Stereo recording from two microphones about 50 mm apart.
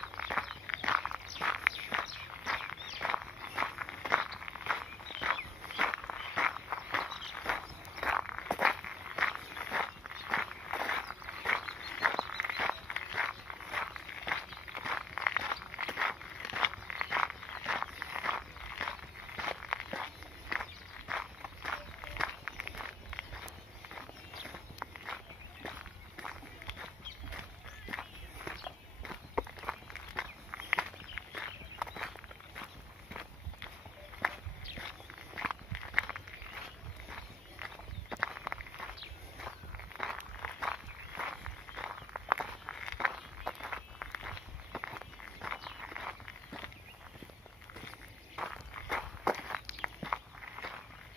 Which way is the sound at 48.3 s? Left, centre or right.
Centre.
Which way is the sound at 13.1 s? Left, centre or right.
Centre.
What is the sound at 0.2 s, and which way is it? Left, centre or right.
Walk, right.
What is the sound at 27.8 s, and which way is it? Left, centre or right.
Walk, centre.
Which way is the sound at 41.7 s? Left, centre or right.
Right.